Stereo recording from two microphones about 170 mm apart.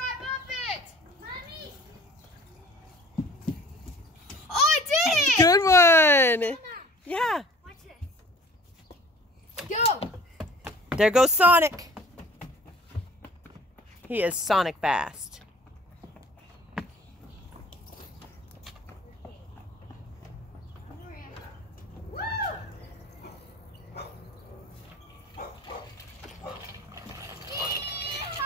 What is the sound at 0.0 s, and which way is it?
Children playing, centre (ahead or behind).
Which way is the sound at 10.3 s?
5° right (ahead or behind).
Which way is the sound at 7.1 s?
Centre (ahead or behind).